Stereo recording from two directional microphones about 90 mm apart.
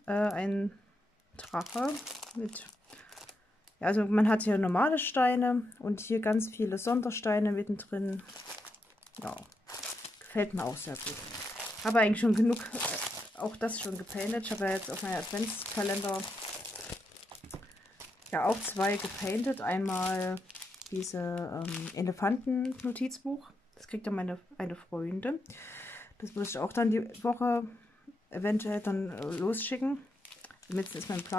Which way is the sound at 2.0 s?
5° right (ahead or behind).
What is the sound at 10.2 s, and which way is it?
Speech, 25° left (ahead or behind).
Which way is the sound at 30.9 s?
25° left (ahead or behind).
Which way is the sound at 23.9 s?
15° left (ahead or behind).